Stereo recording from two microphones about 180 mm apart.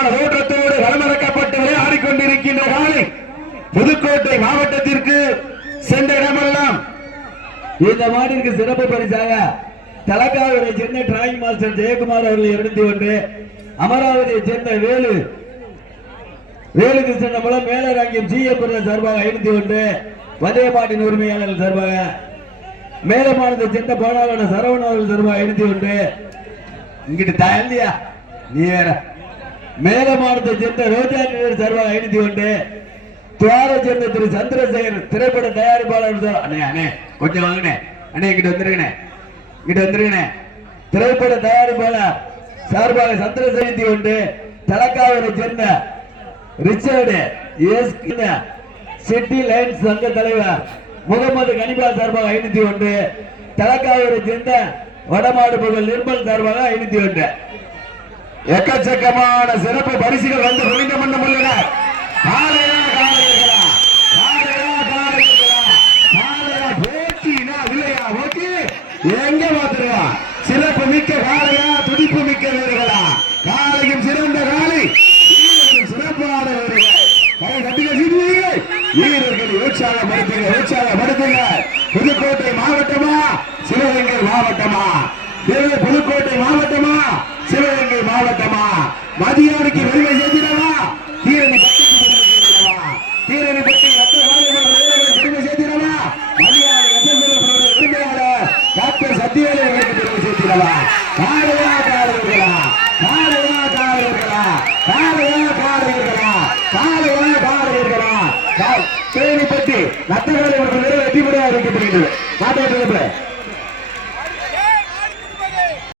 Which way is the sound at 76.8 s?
35° left (ahead or behind).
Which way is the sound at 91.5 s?
30° left (ahead or behind).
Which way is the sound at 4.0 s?
30° left (ahead or behind).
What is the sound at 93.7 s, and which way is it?
Speech, 30° left (ahead or behind).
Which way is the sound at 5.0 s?
30° left (ahead or behind).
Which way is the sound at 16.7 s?
25° left (ahead or behind).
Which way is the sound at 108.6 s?
50° left (ahead or behind).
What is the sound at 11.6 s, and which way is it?
A man's voice, 30° left (ahead or behind).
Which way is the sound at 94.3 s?
30° left (ahead or behind).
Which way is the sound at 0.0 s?
30° left (ahead or behind).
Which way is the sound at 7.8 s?
30° left (ahead or behind).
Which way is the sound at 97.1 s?
30° left (ahead or behind).